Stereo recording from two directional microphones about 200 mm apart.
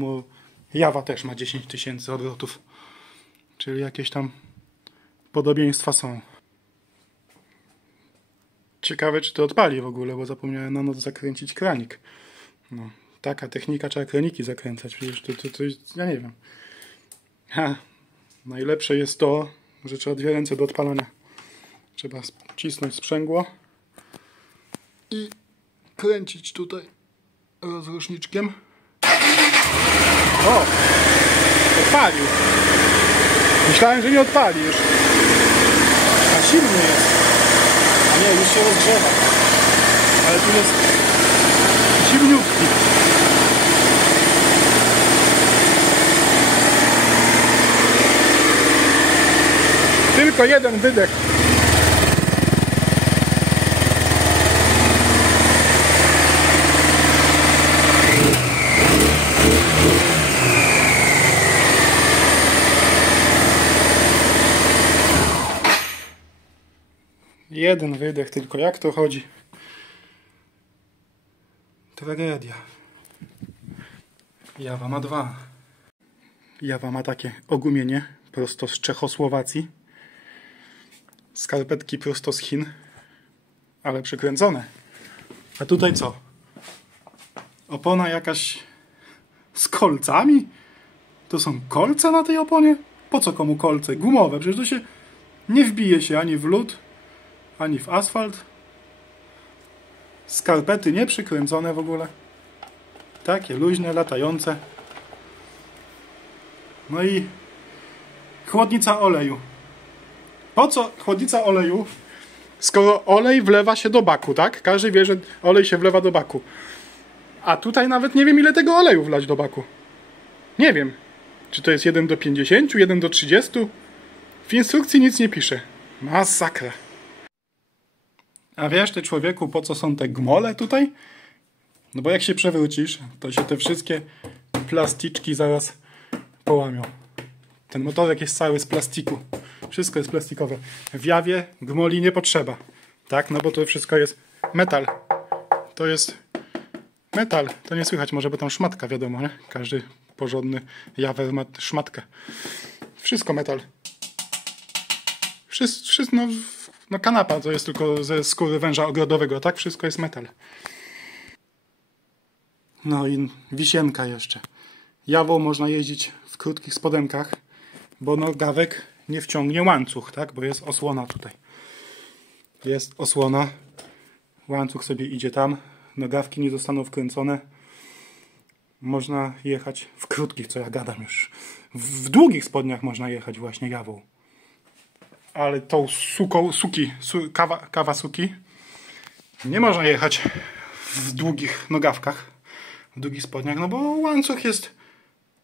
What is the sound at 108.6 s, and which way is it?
Speech, 10° left (ahead or behind).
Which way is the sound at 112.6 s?
Centre (ahead or behind).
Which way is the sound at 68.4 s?
25° right (ahead or behind).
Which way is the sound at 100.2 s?
5° left (ahead or behind).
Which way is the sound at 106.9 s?
10° left (ahead or behind).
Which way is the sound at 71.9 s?
10° right (ahead or behind).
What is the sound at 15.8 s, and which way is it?
Speech, 15° left (ahead or behind).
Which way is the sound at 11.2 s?
20° left (ahead or behind).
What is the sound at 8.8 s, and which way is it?
Speech, 5° right (ahead or behind).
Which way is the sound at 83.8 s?
5° left (ahead or behind).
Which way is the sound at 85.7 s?
25° right (ahead or behind).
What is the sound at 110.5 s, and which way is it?
Speech, 5° left (ahead or behind).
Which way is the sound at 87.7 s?
Centre (ahead or behind).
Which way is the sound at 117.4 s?
10° right (ahead or behind).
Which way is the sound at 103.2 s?
10° left (ahead or behind).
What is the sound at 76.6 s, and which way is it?
Speech, 10° left (ahead or behind).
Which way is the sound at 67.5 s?
5° left (ahead or behind).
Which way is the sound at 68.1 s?
10° right (ahead or behind).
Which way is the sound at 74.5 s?
Centre (ahead or behind).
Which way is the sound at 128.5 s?
5° right (ahead or behind).